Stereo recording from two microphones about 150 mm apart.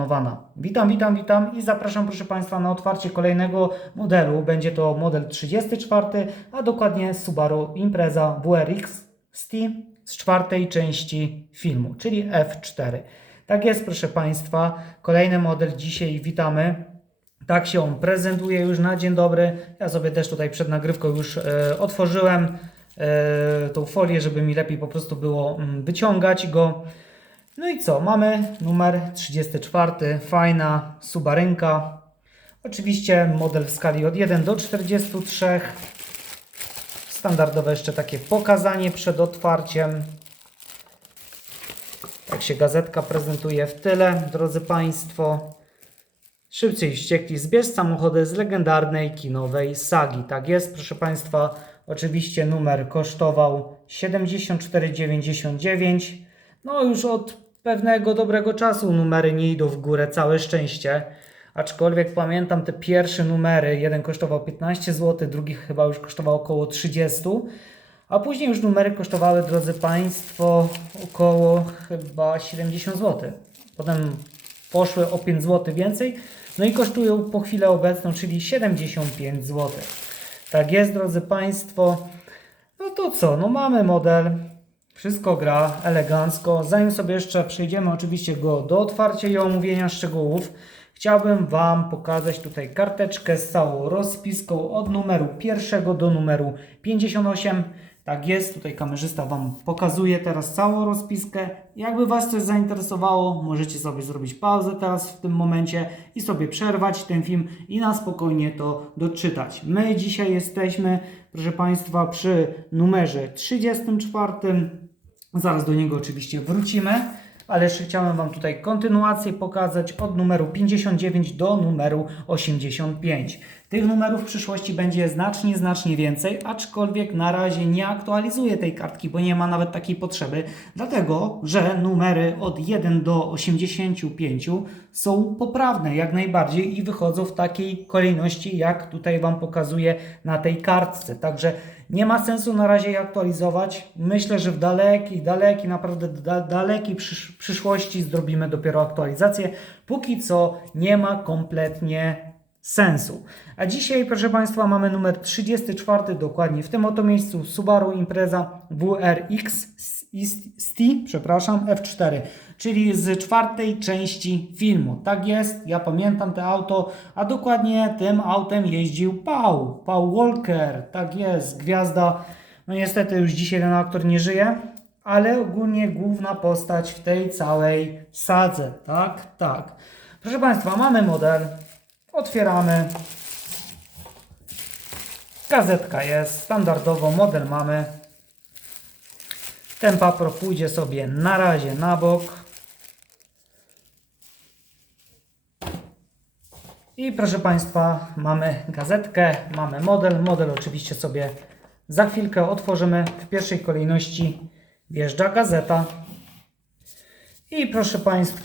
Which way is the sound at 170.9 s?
30° right (ahead or behind).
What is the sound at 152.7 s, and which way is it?
A man's voice, 20° right (ahead or behind).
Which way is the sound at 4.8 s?
15° left (ahead or behind).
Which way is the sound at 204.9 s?
15° right (ahead or behind).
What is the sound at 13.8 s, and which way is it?
Speech, centre (ahead or behind).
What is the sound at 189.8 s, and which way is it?
Speech, 5° right (ahead or behind).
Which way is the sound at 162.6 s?
5° right (ahead or behind).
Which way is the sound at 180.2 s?
10° right (ahead or behind).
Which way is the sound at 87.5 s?
60° left (ahead or behind).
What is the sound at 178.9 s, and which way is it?
Speech, 55° left (ahead or behind).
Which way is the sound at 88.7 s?
5° left (ahead or behind).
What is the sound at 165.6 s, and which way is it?
Speech, 35° right (ahead or behind).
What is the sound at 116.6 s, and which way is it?
Speech, 20° right (ahead or behind).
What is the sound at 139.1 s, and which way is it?
A man's voice, centre (ahead or behind).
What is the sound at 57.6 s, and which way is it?
Speech, 5° right (ahead or behind).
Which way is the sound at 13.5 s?
10° left (ahead or behind).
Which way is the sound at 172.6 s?
5° right (ahead or behind).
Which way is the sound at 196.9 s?
Centre (ahead or behind).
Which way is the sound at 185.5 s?
10° right (ahead or behind).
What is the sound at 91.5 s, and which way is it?
Speech, 15° right (ahead or behind).